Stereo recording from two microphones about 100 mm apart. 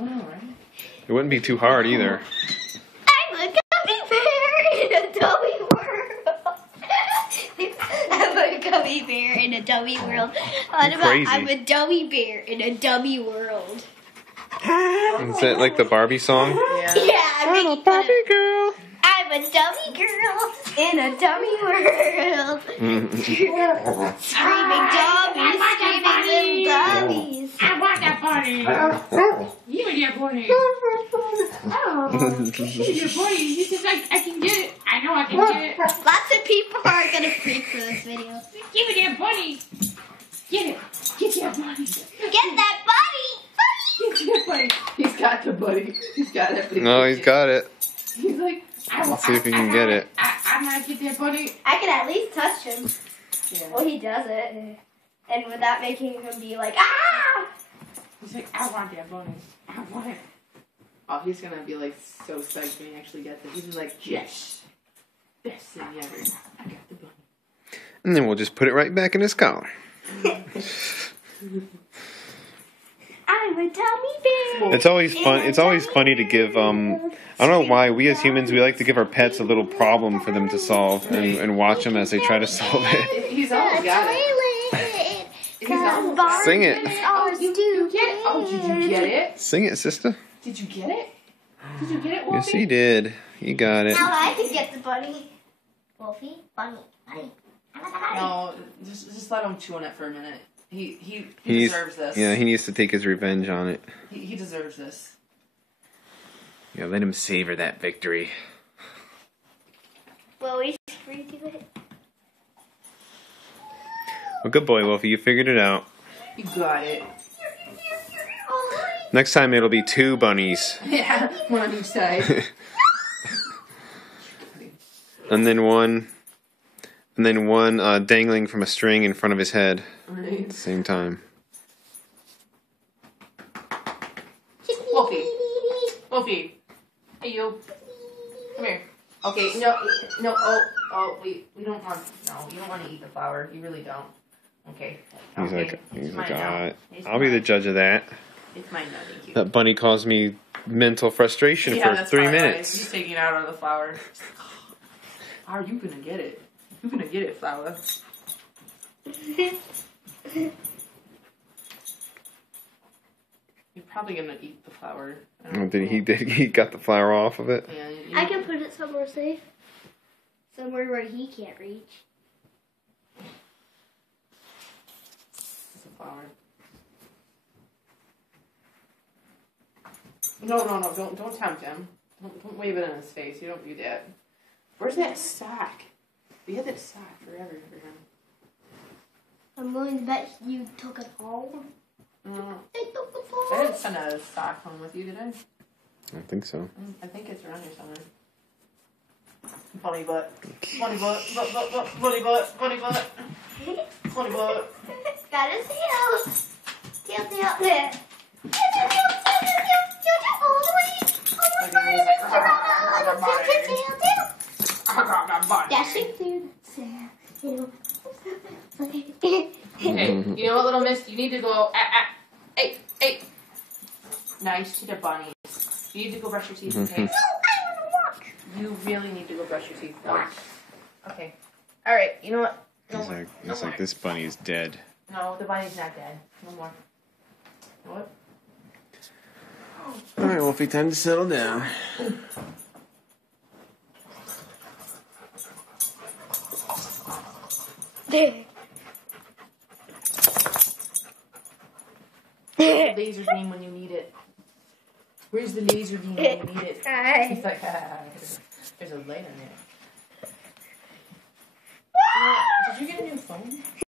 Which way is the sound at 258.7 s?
5° left (ahead or behind).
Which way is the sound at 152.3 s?
10° right (ahead or behind).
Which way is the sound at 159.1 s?
Centre (ahead or behind).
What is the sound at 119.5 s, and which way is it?
Speech, 15° right (ahead or behind).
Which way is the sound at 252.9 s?
Centre (ahead or behind).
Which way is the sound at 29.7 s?
Centre (ahead or behind).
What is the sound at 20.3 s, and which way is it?
A child's voice, 5° right (ahead or behind).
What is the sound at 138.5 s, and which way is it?
Speech, centre (ahead or behind).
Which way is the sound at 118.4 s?
Centre (ahead or behind).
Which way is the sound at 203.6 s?
5° right (ahead or behind).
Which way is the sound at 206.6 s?
Centre (ahead or behind).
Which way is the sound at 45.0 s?
Centre (ahead or behind).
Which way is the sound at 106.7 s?
10° right (ahead or behind).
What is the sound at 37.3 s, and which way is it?
Speech, 15° right (ahead or behind).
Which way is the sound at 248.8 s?
Centre (ahead or behind).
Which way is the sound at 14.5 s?
Centre (ahead or behind).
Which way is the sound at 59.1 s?
5° left (ahead or behind).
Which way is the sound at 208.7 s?
Centre (ahead or behind).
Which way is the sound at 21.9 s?
5° right (ahead or behind).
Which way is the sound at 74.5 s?
25° right (ahead or behind).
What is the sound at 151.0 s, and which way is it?
Speech, 45° right (ahead or behind).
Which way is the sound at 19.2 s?
Centre (ahead or behind).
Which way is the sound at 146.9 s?
5° right (ahead or behind).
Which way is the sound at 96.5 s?
Centre (ahead or behind).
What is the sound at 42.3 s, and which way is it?
Speech, centre (ahead or behind).